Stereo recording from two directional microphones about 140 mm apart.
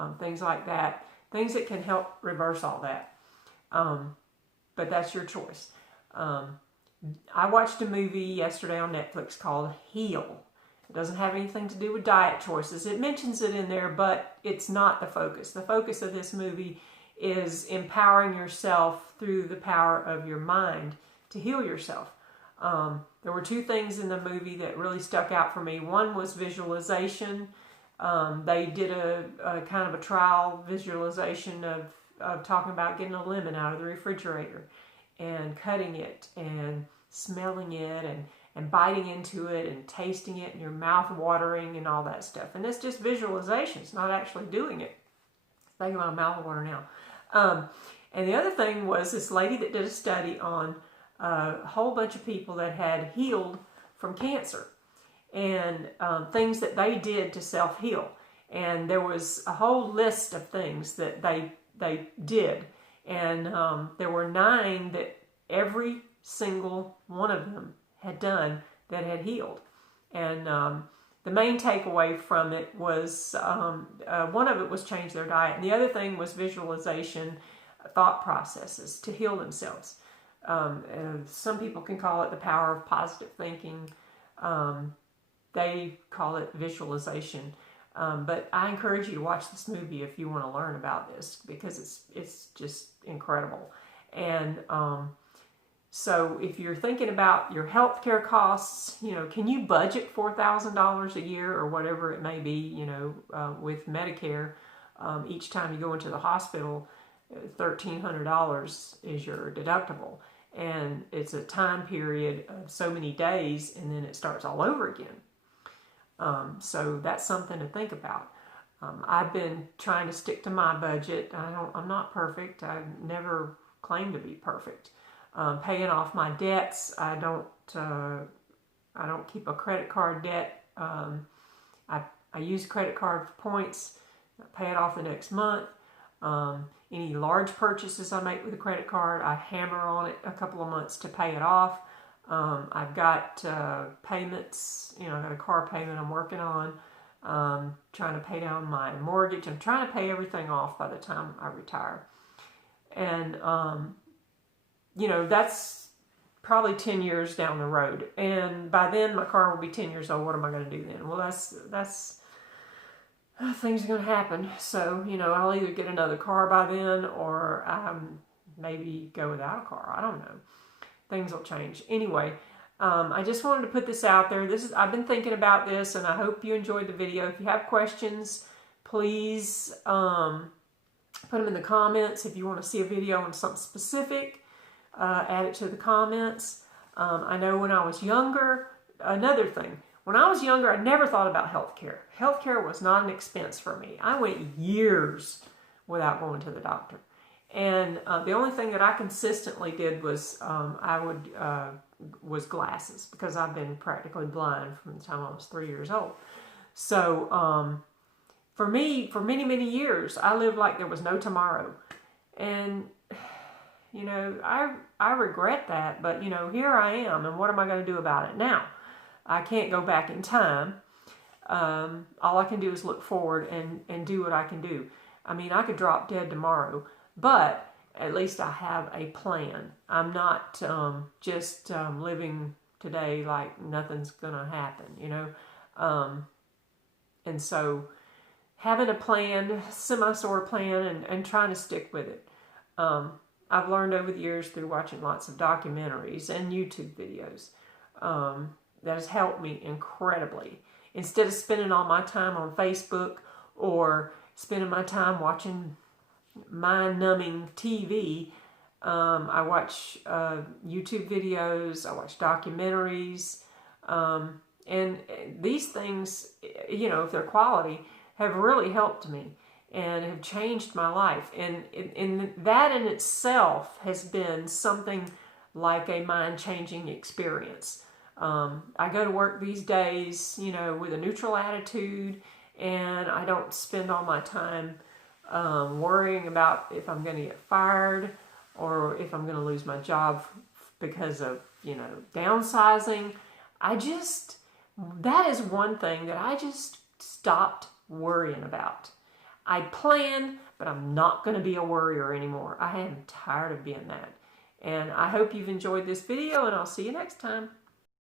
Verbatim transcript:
um, things like that. Things that can help reverse all that. Um, but that's your choice. Um, I watched a movie yesterday on Netflix called Heal. It doesn't have anything to do with diet choices. It mentions it in there, but it's not the focus. The focus of this movie is empowering yourself through the power of your mind to heal yourself. Um, there were two things in the movie that really stuck out for me. One was visualization. Um, they did a, a kind of a trial visualization of, of talking about getting a lemon out of the refrigerator and cutting it and smelling it and, and biting into it and tasting it and your mouth watering and all that stuff. And that's just visualization. It's not actually doing it. Thinking about mouth water now. Um, and the other thing was this lady that did a study on a whole bunch of people that had healed from cancer and um, things that they did to self-heal. And there was a whole list of things that they they did. And um, there were nine that every single one of them had done that had healed. And um, the main takeaway from it was, um, uh, one of it was change their diet. And the other thing was visualization, thought processes to heal themselves. Um, uh, some people can call it the power of positive thinking. Um, they call it visualization. Um, but I encourage you to watch this movie if you want to learn about this, because it's it's just incredible. And um, so if you're thinking about your healthcare costs, you know, can you budget four thousand dollars a year or whatever it may be, you know, uh, with Medicare, um, each time you go into the hospital, thirteen hundred dollars is your deductible. And it's a time period of so many days, and then it starts all over again. Um, so that's something to think about. Um, I've been trying to stick to my budget. I don't, I'm not perfect. I never claim to be perfect. Um, paying off my debts. I don't. Uh, I don't keep a credit card debt. Um, I I use credit card for points. I pay it off the next month. Um, any large purchases I make with a credit card, I hammer on it a couple of months to pay it off. Um, I've got uh, payments, you know, I've got a car payment I'm working on, um, trying to pay down my mortgage. I'm trying to pay everything off by the time I retire. And um, you know, that's probably ten years down the road. And by then my car will be ten years old. What am I going to do then? Well, that's, that's, uh, things are going to happen. So, you know, I'll either get another car by then, or um, maybe go without a car. I don't know. Things will change. Anyway, um, I just wanted to put this out there. This is, I've been thinking about this, and I hope you enjoyed the video. If you have questions, please um, put them in the comments. If you want to see a video on something specific, uh, add it to the comments. Um, I know when I was younger, another thing, when I was younger, I never thought about healthcare. Healthcare was not an expense for me. I went years without going to the doctor. And uh, the only thing that I consistently did was um, I would uh, was glasses, because I've been practically blind from the time I was three years old. So um, for me, for many many years, I lived like there was no tomorrow, and you know I I regret that. But you know, here I am, and what am I going to do about it now? I can't go back in time. Um, all I can do is look forward and and do what I can do. I mean, I could drop dead tomorrow. But at least I have a plan. I'm not um, just um, living today like nothing's going to happen, you know. Um, and so having a plan, semi-sort of plan, and, and trying to stick with it. Um, I've learned over the years through watching lots of documentaries and YouTube videos um, that has helped me incredibly. Instead of spending all my time on Facebook or spending my time watching mind-numbing T V, um, I watch uh, YouTube videos, I watch documentaries, um, and these things, you know, if they're quality, have really helped me and have changed my life. And, and that in itself has been something like a mind-changing experience. Um, I go to work these days, you know, with a neutral attitude, and I don't spend all my time Um, worrying about if I'm going to get fired or if I'm going to lose my job because of, you know, downsizing. I just, that is one thing that I just stopped worrying about. I plan, but I'm not going to be a worrier anymore. I am tired of being that. And I hope you've enjoyed this video, and I'll see you next time.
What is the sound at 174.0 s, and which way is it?
Speech, 40° left (ahead or behind).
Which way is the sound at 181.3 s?
35° left (ahead or behind).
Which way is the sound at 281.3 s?
35° left (ahead or behind).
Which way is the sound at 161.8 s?
Centre (ahead or behind).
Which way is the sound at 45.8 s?
30° left (ahead or behind).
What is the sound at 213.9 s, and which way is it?
Speech, 40° left (ahead or behind).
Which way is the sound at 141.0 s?
35° left (ahead or behind).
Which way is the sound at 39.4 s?
30° left (ahead or behind).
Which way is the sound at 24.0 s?
40° left (ahead or behind).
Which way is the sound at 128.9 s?
30° left (ahead or behind).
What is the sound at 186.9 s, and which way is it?
Speech, 40° left (ahead or behind).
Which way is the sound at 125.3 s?
40° left (ahead or behind).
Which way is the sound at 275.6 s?
40° left (ahead or behind).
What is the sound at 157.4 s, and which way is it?
Speech, 40° left (ahead or behind).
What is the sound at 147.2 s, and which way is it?
Speech, 35° left (ahead or behind).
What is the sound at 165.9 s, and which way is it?
Speech, 35° left (ahead or behind).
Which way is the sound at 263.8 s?
40° left (ahead or behind).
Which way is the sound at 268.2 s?
35° left (ahead or behind).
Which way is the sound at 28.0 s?
40° left (ahead or behind).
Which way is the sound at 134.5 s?
35° left (ahead or behind).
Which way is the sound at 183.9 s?
40° left (ahead or behind).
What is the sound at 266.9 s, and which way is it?
Speech, 35° left (ahead or behind).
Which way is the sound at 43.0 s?
40° left (ahead or behind).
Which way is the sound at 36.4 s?
35° left (ahead or behind).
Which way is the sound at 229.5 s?
40° left (ahead or behind).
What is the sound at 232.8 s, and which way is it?
Speech, 40° left (ahead or behind).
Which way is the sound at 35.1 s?
35° left (ahead or behind).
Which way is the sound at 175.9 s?
40° left (ahead or behind).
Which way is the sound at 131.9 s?
35° left (ahead or behind).